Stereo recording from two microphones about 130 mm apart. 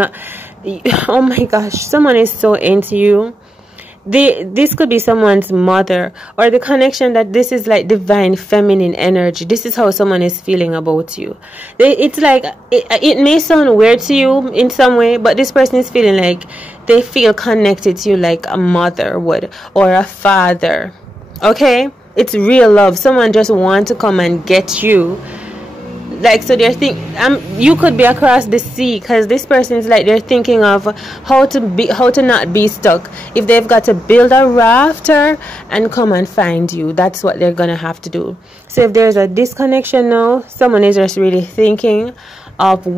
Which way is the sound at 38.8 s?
25° right (ahead or behind).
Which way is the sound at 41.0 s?
10° left (ahead or behind).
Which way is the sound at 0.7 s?
5° right (ahead or behind).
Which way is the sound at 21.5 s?
Centre (ahead or behind).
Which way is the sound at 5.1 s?
5° right (ahead or behind).